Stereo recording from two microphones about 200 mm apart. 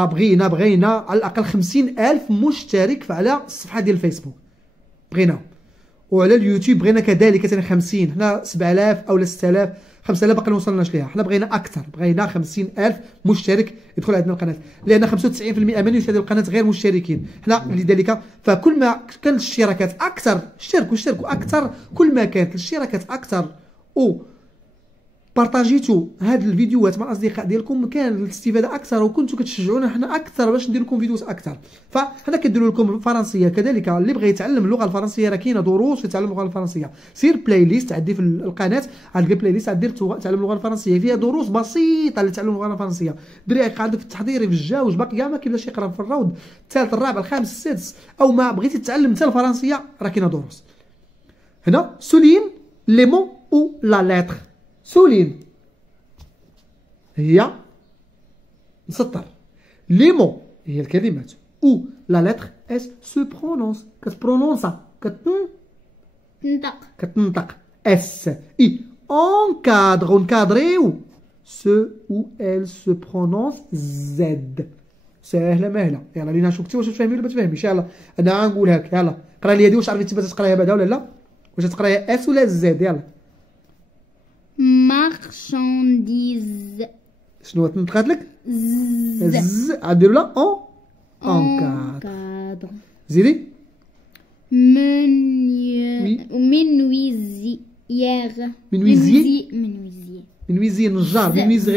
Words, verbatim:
بغينا بغينا على الاقل خمسين الف مشترك على الصفحه ديال الفيسبوك بغينا، وعلى اليوتيوب بغينا كذلك ثاني خمسين، حنا سبعة آلاف او ستة آلاف خمسة آلاف باقي ما وصلناش ليها، حنا بغينا اكثر، بغينا خمسين الف مشترك يدخل عندنا القناه، لان خمسة وتسعين بالمئة من يشاهدوا القناه غير مشتركين حنا، لذلك فكل ما كانت الاشتراكات اكثر، اشتركوا اشتركوا اكثر، كل ما كانت الاشتراكات اكثر و بارطاجيتوا هاد الفيديوهات مع الاصدقاء ديالكم كان الاستفاده اكثر، وكنتوا كتشجعونا حنا اكثر باش ندير لكم فيديوهات اكثر. فحنا كنديروا لكم الفرنسيه كذلك، اللي بغى يتعلم اللغه الفرنسيه راه كاينه دروس في تعلم اللغه الفرنسيه، سير بلاي ليست عندي في القناه، غتلقى بلاي ليست عندي تعلم اللغه الفرنسيه فيها دروس بسيطه لتعلم اللغه الفرنسيه، دري قاعد في التحضيري في الجوج باقي كاع ما كيبداش يقرا في الروض الثالث الرابع الخامس السادس، او ما بغيتي تتعلم حتى الفرنسيه راه كاينه دروس. هنا سولين لي مون او لا ليتر، سولين هي نسطر، لي مون هي الكلمات، او لا لتر اس سو برونونس، كتبرونونسا كتنطق كتنطق اس اي انكادر انكادريو، سو او ال سو برونونس زد. ساهله ماهله، يلا لينا نشوف واش تفهمي ولا ما تفهميش. يلا انا غنقولها لك، يلا قرا لي هذه، واش عرفتي باش تقرايها بعدا ولا لا؟ واش تقرايها اس ولا زد؟ يلا مارشانديز، شنو تنطقات لك؟ ز عنديروا لا اون انكادر، زيدي منوي منويزيير منويزي منويزي منويزي نجار منويزي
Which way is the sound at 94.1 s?
45° left (ahead or behind).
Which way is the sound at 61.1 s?
Centre (ahead or behind).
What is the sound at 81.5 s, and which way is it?
Speech, centre (ahead or behind).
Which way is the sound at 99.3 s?
55° left (ahead or behind).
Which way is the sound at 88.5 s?
45° left (ahead or behind).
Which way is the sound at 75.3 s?
Centre (ahead or behind).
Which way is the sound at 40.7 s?
Centre (ahead or behind).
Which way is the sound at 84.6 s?
45° left (ahead or behind).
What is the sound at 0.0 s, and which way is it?
Speech, centre (ahead or behind).